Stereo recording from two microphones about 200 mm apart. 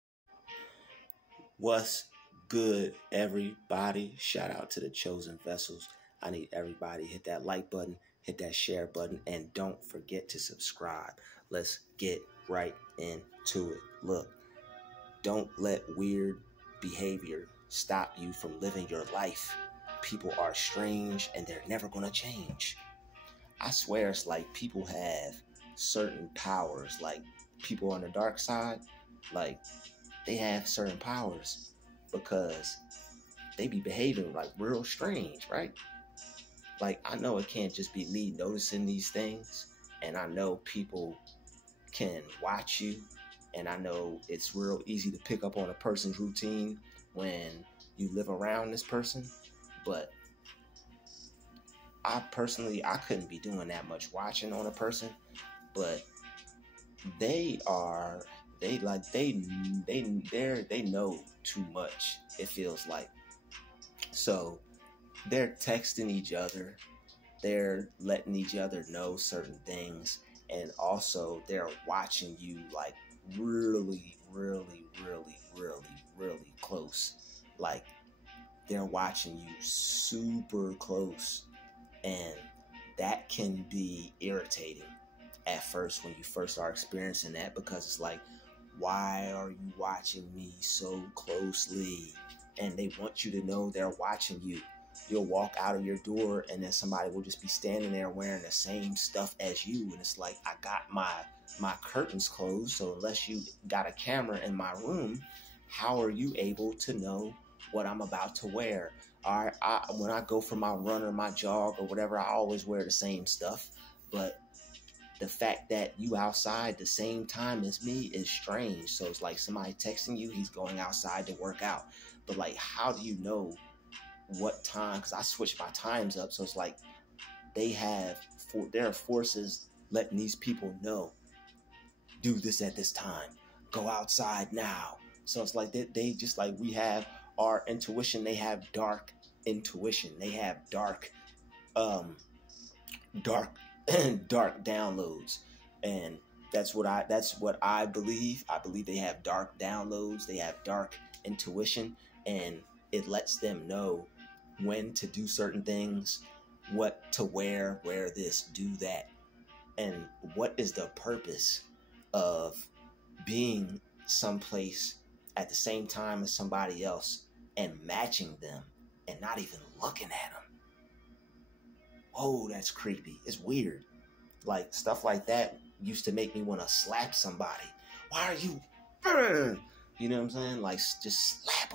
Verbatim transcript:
What's good, everybody? Shout out to the chosen vessels. I need everybody hit that like button, hit that share button, and don't forget to subscribe. Let's get right into it. Look, don't let weird behavior stop you from living your life. People are strange and they're never going to change. I swear it's like people have certain powers, like people on the dark side, like they have certain powers because they be behaving like real strange, right? Like, I know it can't just be me noticing these things, and I know people can watch you, and I know it's real easy to pick up on a person's routine when you live around this person, but I personally, I couldn't be doing that much watching on a person, but they are, they like, they, they, they're, they know too much, it feels like. So they're texting each other, they're letting each other know certain things, and also they're watching you like really, really, really, really, really close. Like, they're watching you super close, and that can be irritating at first when you first are experiencing that, because it's like, why are you watching me so closely? And they want you to know they're watching you. You'll walk out of your door and then somebody will just be standing there wearing the same stuff as you, and it's like, I got my my curtains closed, so unless you got a camera in my room, how are you able to know what I'm about to wear? All right, I, when I go for my run or my jog or whatever, I always wear the same stuff, but the fact that you outside the same time as me is strange. So it's like somebody texting you, he's going outside to work out, but like, how do you know what time? Because I switch my times up, so it's like they have for there are forces letting these people know, do this at this time, go outside now. So it's like they, they just like we have our intuition, they have dark intuition, they have dark um dark dark downloads, and that's what I that's what I believe. I believe they have dark downloads, they have dark intuition, and it lets them know when to do certain things, what to wear, wear this, do that. And what is the purpose of being someplace at the same time as somebody else and matching them and not even looking at them? Oh, that's creepy. It's weird. Like, stuff like that used to make me want to slap somebody. Why are you, you know what I'm saying? Like, just slap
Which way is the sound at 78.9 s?
10° left (ahead or behind).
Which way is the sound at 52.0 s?
Centre (ahead or behind).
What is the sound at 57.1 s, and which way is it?
Speech, 5° left (ahead or behind).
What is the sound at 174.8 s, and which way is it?
Speech, centre (ahead or behind).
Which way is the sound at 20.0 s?
Centre (ahead or behind).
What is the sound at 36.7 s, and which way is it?
Speech, 5° left (ahead or behind).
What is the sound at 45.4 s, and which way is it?
Speech, 5° left (ahead or behind).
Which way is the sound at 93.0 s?
15° left (ahead or behind).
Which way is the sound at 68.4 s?
10° left (ahead or behind).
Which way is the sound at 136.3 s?
5° left (ahead or behind).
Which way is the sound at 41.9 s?
5° left (ahead or behind).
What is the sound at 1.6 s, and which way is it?
Speech, 5° left (ahead or behind).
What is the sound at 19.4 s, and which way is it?
Music, 50° right (ahead or behind).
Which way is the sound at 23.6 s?
5° left (ahead or behind).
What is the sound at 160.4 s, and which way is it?
Speech, 10° left (ahead or behind).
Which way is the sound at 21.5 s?
5° left (ahead or behind).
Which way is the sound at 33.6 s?
5° left (ahead or behind).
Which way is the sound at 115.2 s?
5° left (ahead or behind).